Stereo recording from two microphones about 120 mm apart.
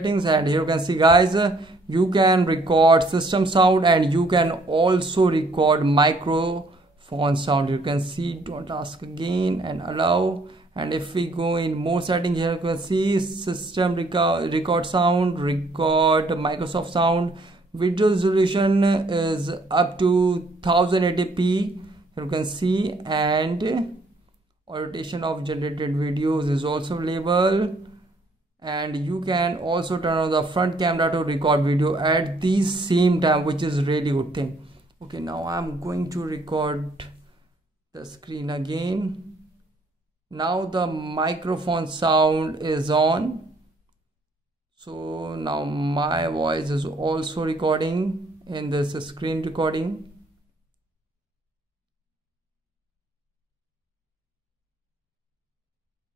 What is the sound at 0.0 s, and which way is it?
A man's voice, 40° right (ahead or behind).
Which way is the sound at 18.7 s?
40° right (ahead or behind).